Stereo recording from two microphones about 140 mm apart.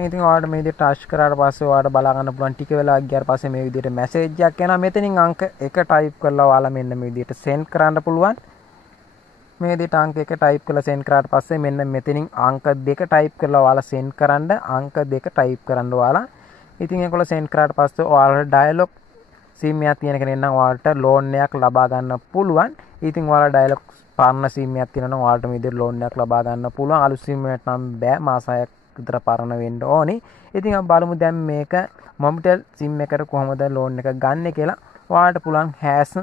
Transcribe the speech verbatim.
ඉතින් ඔයාලට මේ විදිහට ටච් කරාට පස්සේ ඔයාලට බලා ගන්න පුළුවන් ටික වෙලාවක් ගියාට පස්සේ මේ විදිහට මැසේජ් එකක් එනවා. මෙතනින් අංක එක ටයිප් කරලා ඔයාලා මෙන්න මේ විදිහට සෙන්ඩ් කරන්න පුළුවන්. මේ විදිහට අංක එක ටයිප් කරලා සෙන්ඩ් කරාට පස්සේ මෙන්න මෙතනින් අංක දෙක ටයිප් කරලා ඔයාලා සෙන්ඩ් කරන්න අංක දෙක ටයිප් කරන්න ඔයාලා. ඉතින් ඒකවල සෙන්ඩ් කරාට පස්සේ ඔයාලට ඩයලොග් සිම් එකක් තියෙන කෙනෙක් නම් ඔයාලට ලෝන් එකක් ලබා ගන්න පුළුවන්. ඉතින් ඔයාලා ඩයලොග් පරණ සිම් එකක් තියෙනවා නම් ඔයාලට මේ විදිහට ලෝන් එකක් ලබා ගන්න පුළුවන්. අලුත් සිම් එකකට නම් බෑ, මාස හයක් විතර පරණ වෙන්න ඕනේ. ඉතින් අපි බලමු දැන් මේක මොබිටෙල් සිම් එකකට කොහොමද ලෝන් එක ගන්න කියලා. ඔයාලට පුළුවන් හැෂ්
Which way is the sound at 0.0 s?
15° left (ahead or behind).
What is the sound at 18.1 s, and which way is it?
Speech, 10° left (ahead or behind).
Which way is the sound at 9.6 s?
20° left (ahead or behind).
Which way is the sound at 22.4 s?
Centre (ahead or behind).